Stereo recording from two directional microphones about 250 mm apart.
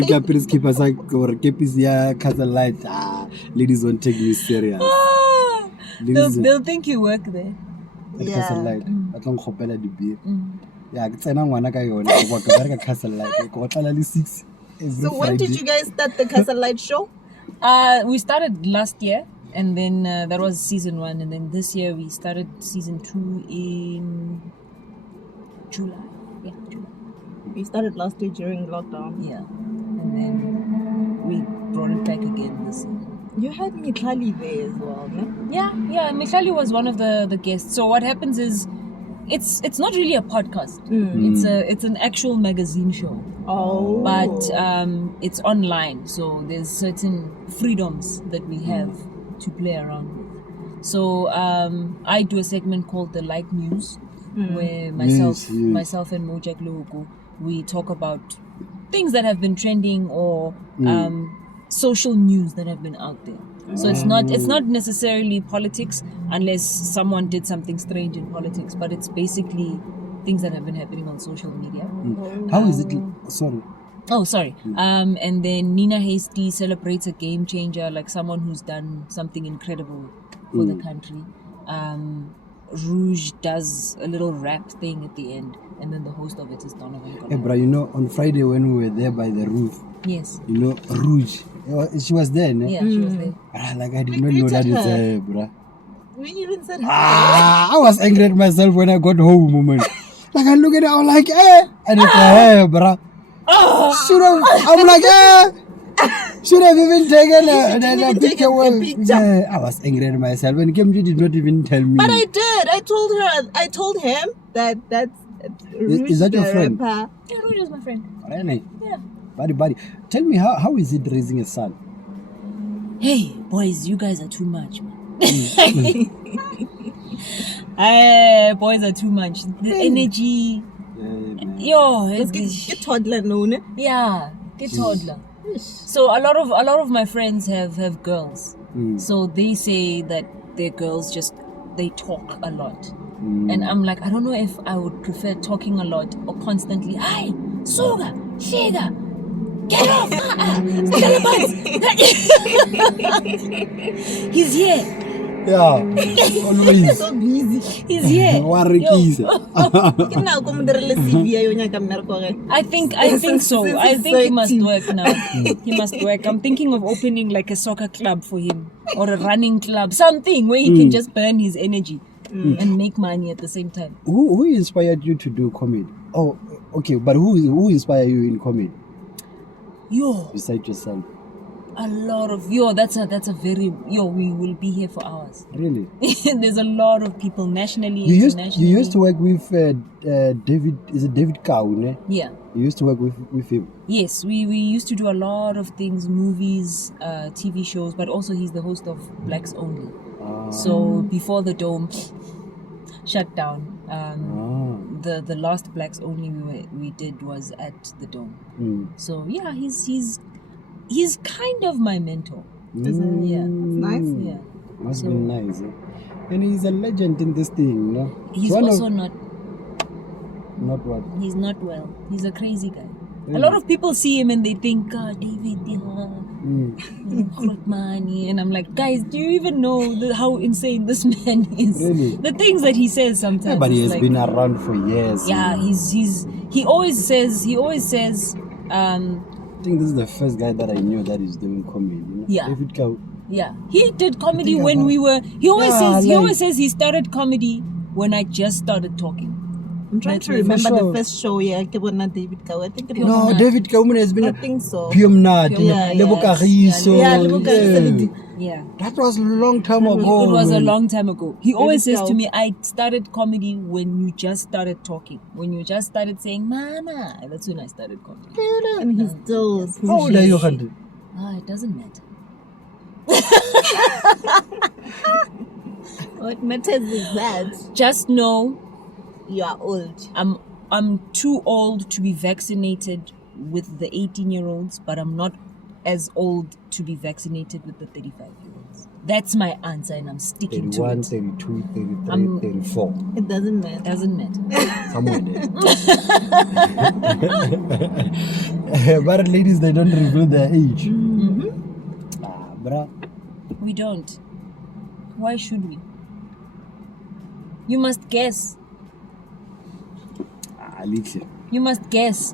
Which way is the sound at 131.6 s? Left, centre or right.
Centre.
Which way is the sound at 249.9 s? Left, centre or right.
Centre.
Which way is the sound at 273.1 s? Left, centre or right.
Centre.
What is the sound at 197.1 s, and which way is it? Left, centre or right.
Speech, centre.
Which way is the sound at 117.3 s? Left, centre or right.
Centre.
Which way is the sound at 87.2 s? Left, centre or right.
Centre.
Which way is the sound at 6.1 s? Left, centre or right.
Centre.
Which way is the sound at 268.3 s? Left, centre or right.
Centre.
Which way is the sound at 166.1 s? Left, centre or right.
Right.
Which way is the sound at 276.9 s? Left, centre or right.
Centre.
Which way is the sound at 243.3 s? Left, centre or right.
Centre.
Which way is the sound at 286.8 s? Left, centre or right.
Centre.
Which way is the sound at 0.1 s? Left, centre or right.
Centre.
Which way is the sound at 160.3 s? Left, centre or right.
Centre.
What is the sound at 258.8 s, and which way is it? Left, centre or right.
Speech, centre.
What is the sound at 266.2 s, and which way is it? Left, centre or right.
Speech, centre.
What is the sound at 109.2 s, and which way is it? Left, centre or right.
Speech, centre.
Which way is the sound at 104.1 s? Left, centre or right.
Centre.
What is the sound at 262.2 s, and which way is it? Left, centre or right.
Speech, centre.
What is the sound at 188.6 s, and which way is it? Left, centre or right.
Speech, centre.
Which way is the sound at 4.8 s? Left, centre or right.
Centre.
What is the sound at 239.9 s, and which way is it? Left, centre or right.
Speech, centre.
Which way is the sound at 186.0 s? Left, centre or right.
Centre.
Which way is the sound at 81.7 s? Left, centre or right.
Centre.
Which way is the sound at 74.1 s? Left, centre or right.
Centre.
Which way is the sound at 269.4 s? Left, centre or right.
Centre.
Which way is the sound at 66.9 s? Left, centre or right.
Right.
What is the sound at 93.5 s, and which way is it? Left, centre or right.
Speech, centre.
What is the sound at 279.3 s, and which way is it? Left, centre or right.
A man's voice, centre.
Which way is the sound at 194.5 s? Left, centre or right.
Centre.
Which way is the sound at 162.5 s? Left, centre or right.
Centre.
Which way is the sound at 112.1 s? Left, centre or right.
Centre.